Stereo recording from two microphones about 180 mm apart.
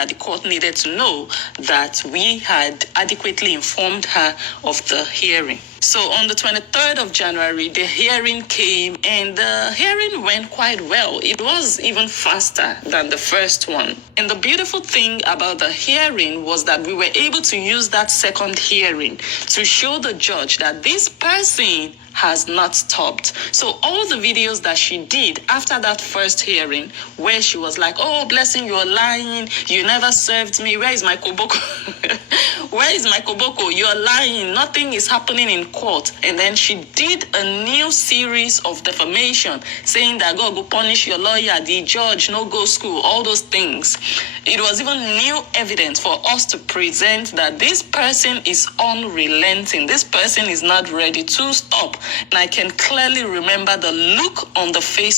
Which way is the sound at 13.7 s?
45° left (ahead or behind).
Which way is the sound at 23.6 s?
40° left (ahead or behind).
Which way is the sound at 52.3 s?
45° left (ahead or behind).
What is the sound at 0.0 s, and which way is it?
Speech, 45° left (ahead or behind).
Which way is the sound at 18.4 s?
45° left (ahead or behind).